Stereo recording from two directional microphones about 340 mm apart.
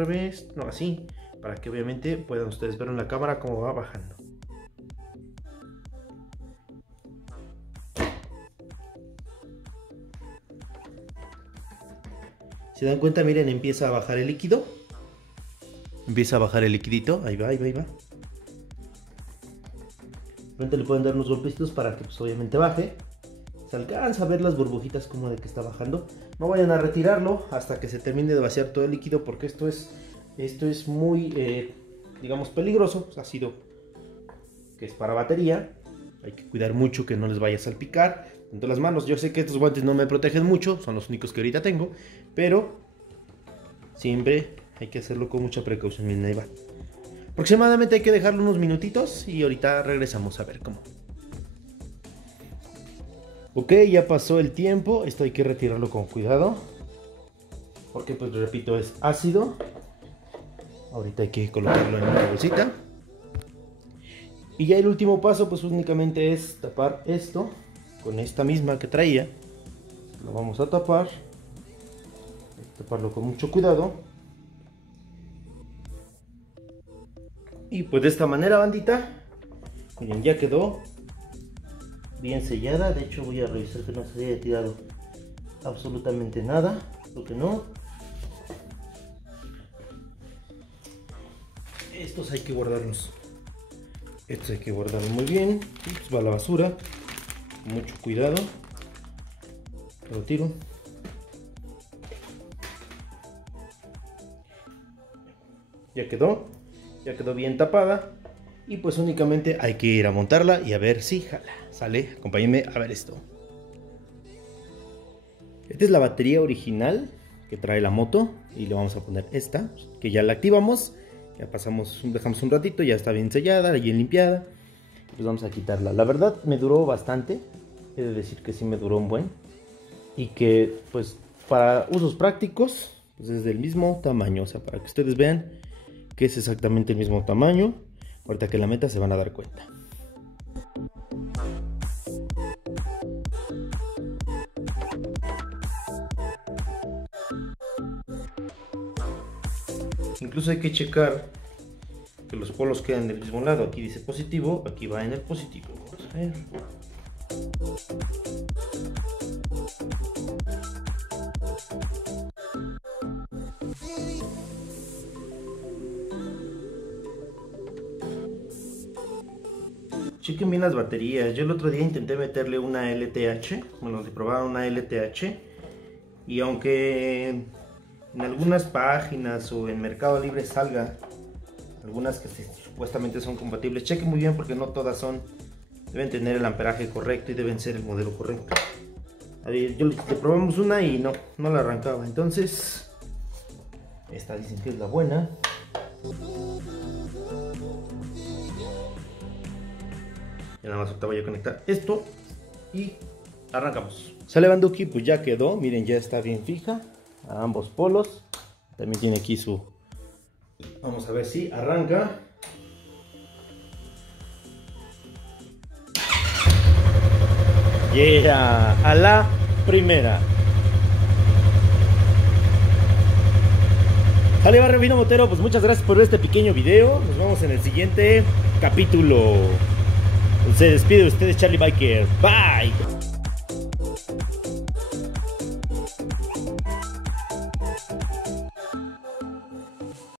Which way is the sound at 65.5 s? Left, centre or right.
Right.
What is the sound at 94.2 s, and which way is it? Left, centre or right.
Speech, left.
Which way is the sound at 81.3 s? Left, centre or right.
Centre.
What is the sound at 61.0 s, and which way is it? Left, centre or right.
Speech, centre.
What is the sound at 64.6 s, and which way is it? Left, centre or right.
Speech, right.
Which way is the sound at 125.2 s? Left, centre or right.
Centre.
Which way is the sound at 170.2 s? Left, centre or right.
Centre.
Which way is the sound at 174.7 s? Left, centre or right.
Centre.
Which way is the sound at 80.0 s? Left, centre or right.
Centre.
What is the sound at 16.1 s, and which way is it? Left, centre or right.
Speech, right.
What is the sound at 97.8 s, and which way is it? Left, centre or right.
Speech, centre.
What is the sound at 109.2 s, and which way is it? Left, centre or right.
A man's voice, centre.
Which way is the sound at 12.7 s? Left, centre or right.
Right.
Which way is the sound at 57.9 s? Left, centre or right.
Centre.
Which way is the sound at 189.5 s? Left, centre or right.
Centre.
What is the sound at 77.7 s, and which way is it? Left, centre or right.
Speech, centre.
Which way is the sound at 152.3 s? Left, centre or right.
Centre.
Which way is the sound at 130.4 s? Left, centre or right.
Centre.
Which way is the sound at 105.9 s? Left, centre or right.
Centre.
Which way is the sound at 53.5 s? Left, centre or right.
Right.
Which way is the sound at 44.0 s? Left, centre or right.
Right.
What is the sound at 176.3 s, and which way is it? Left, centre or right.
Speech, centre.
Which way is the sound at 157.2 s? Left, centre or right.
Centre.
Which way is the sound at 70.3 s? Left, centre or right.
Centre.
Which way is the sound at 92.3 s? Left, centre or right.
Left.